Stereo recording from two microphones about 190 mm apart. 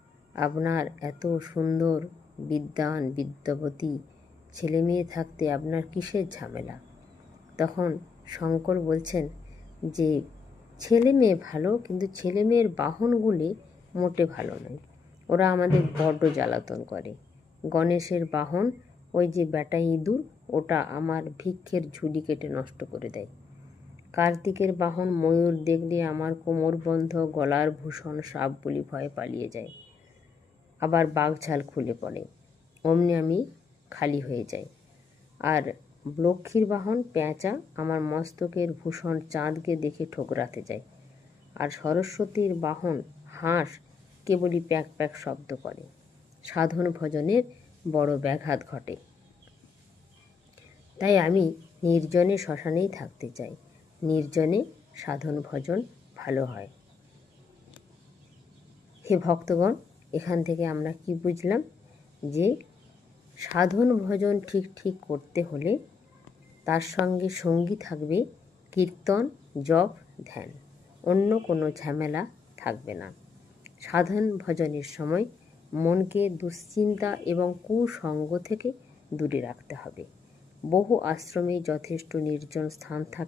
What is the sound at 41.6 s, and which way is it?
A woman's voice, 15° right (ahead or behind).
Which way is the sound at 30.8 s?
15° right (ahead or behind).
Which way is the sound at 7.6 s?
20° right (ahead or behind).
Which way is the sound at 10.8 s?
20° right (ahead or behind).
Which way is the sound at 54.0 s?
15° right (ahead or behind).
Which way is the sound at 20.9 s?
15° right (ahead or behind).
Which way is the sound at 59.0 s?
15° right (ahead or behind).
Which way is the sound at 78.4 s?
15° right (ahead or behind).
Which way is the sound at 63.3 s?
20° right (ahead or behind).